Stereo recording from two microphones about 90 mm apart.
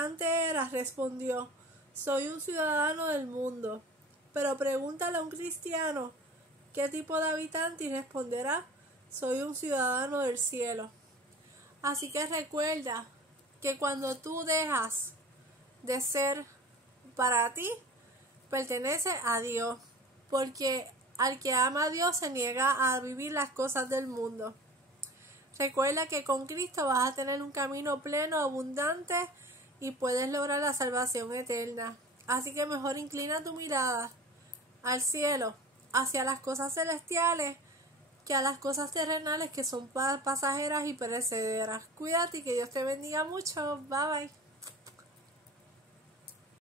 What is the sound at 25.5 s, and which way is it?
A woman's voice, 35° right (ahead or behind).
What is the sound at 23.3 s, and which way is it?
A woman's voice, 30° right (ahead or behind).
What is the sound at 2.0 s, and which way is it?
Speech, 25° right (ahead or behind).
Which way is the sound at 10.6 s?
35° right (ahead or behind).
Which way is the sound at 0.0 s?
25° right (ahead or behind).